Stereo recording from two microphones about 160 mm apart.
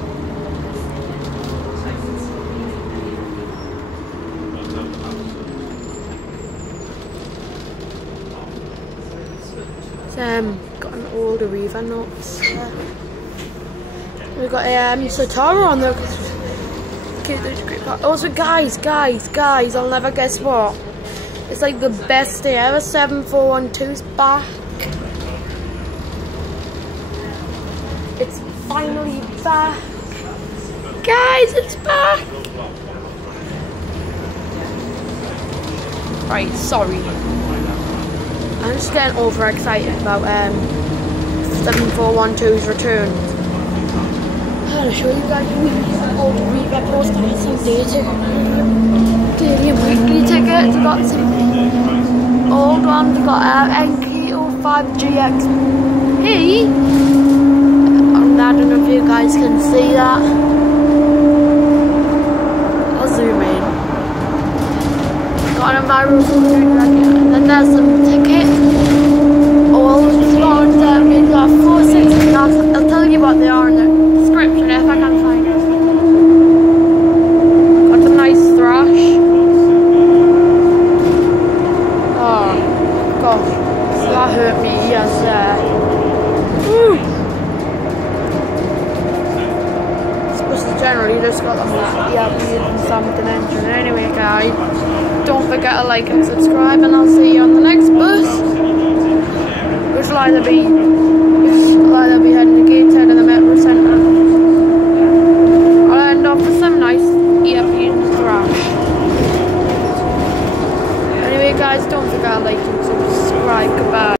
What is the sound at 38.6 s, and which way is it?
Speech, 15° right (ahead or behind).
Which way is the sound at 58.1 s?
Centre (ahead or behind).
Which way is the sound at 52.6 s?
10° right (ahead or behind).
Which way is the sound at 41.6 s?
15° right (ahead or behind).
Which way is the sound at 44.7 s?
30° right (ahead or behind).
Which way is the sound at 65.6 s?
Centre (ahead or behind).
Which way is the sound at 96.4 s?
20° right (ahead or behind).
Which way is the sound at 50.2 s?
5° right (ahead or behind).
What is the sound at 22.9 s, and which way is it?
Speech, 20° right (ahead or behind).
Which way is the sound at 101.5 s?
15° right (ahead or behind).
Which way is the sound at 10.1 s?
10° right (ahead or behind).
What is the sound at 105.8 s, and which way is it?
Vehicle, 20° right (ahead or behind).